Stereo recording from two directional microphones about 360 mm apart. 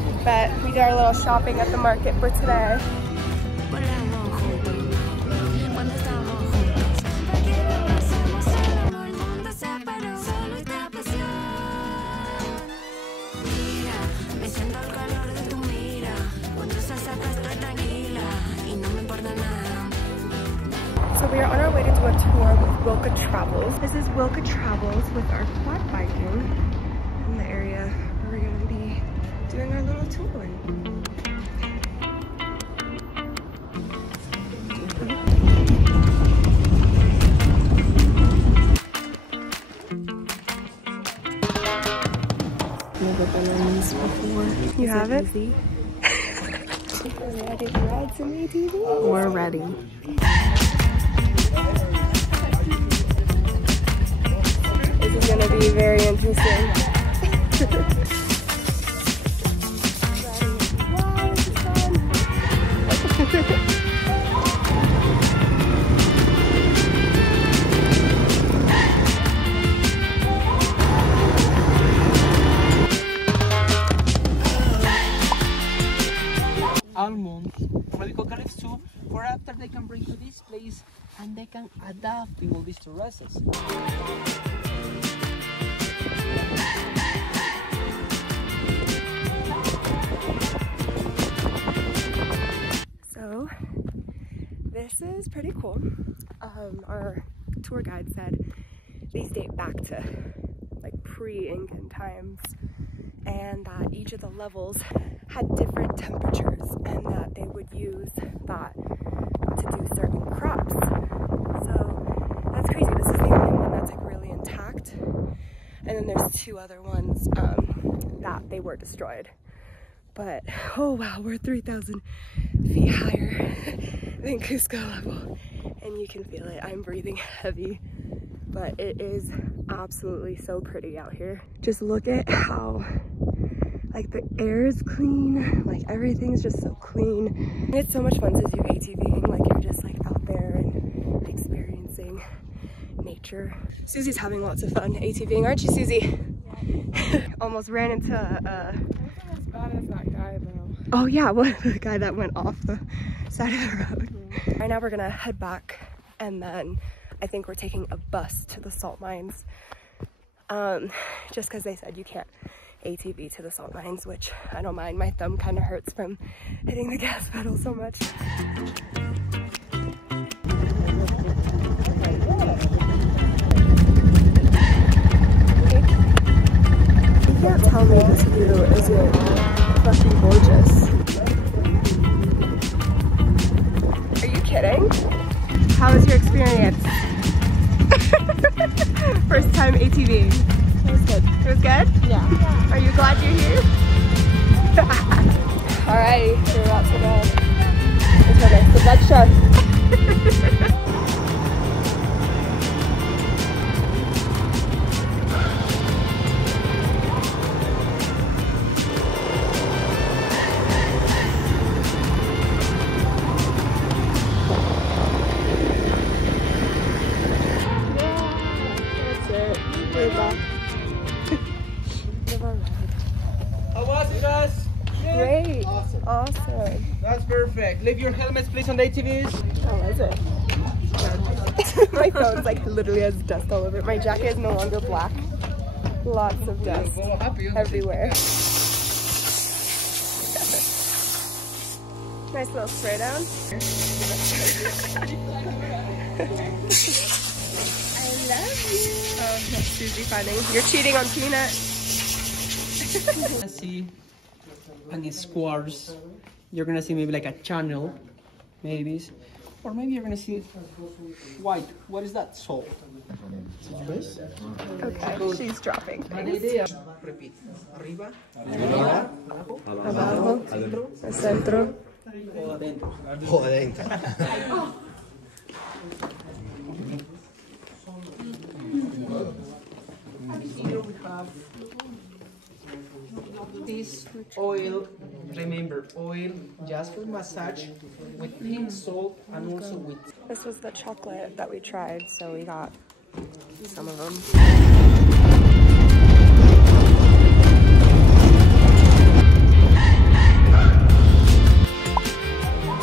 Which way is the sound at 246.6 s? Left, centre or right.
Left.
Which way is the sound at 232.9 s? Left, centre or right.
Centre.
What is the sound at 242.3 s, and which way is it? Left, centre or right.
Speech, centre.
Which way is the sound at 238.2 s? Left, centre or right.
Centre.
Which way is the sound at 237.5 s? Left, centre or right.
Centre.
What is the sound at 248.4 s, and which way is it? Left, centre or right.
Speech, centre.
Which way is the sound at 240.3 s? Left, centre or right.
Centre.